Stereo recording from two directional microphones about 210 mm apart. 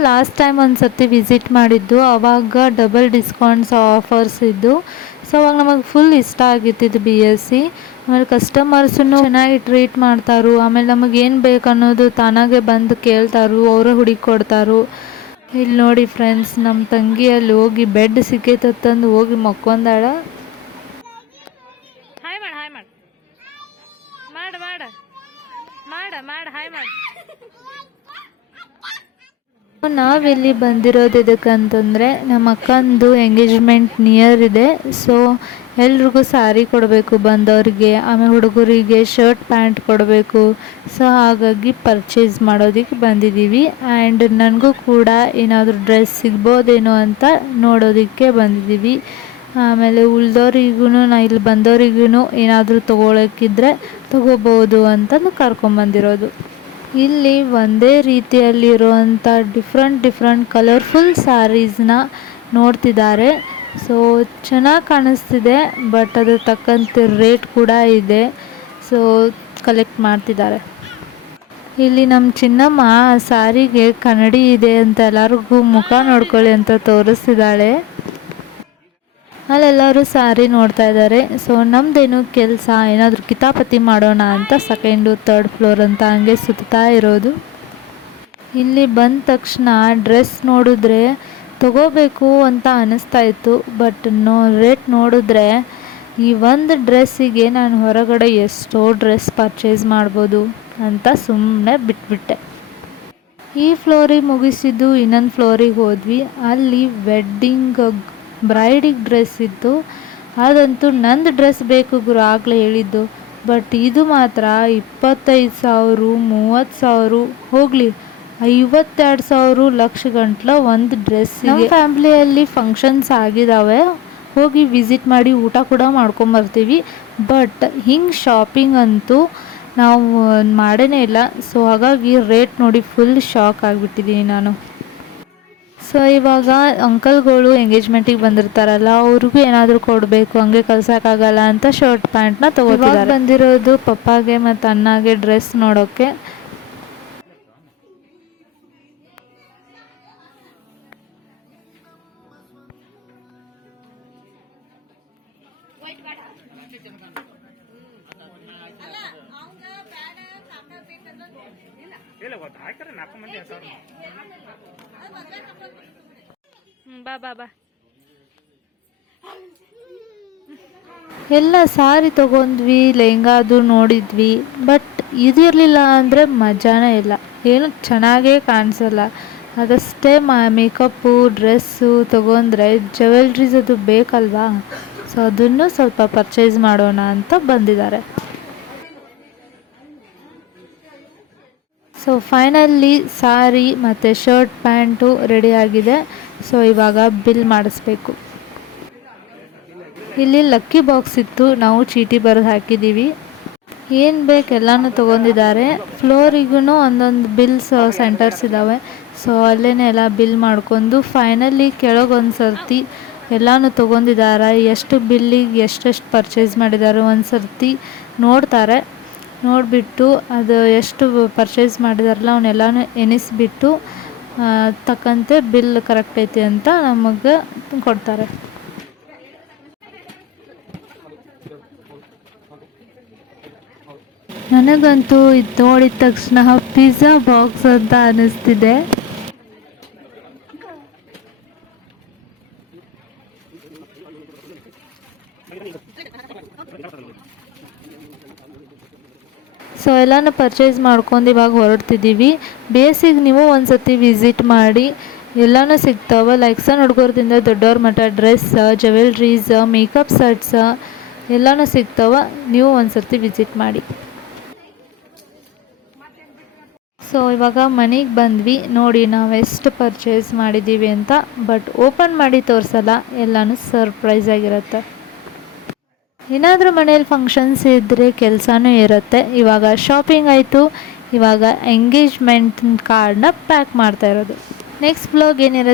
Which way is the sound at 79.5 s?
45° left (ahead or behind).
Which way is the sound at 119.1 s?
40° left (ahead or behind).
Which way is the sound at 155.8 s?
35° right (ahead or behind).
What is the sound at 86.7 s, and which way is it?
Speech, 50° left (ahead or behind).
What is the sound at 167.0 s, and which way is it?
Speech, 5° right (ahead or behind).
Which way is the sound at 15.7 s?
40° left (ahead or behind).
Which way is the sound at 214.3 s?
50° left (ahead or behind).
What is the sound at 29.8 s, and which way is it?
Speech, 45° left (ahead or behind).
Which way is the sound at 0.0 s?
45° left (ahead or behind).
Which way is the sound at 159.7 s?
50° right (ahead or behind).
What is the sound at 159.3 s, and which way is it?
Chatter, 25° right (ahead or behind).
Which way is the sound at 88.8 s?
45° left (ahead or behind).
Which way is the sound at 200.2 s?
45° left (ahead or behind).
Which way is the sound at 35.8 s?
50° left (ahead or behind).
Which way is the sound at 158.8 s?
50° right (ahead or behind).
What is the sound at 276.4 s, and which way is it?
Speech, 40° left (ahead or behind).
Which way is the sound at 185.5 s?
40° left (ahead or behind).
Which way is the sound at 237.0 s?
90° left.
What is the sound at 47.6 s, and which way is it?
Speech, 50° left (ahead or behind).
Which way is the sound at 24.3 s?
5° right (ahead or behind).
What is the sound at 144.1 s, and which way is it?
A woman's voice, 45° left (ahead or behind).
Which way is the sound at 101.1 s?
45° left (ahead or behind).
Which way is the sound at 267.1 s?
40° left (ahead or behind).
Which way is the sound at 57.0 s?
45° left (ahead or behind).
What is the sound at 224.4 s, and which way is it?
Speech, 45° left (ahead or behind).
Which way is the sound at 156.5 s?
45° right (ahead or behind).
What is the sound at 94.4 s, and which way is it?
Speech, 40° left (ahead or behind).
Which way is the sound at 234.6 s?
90° left.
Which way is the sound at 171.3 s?
45° left (ahead or behind).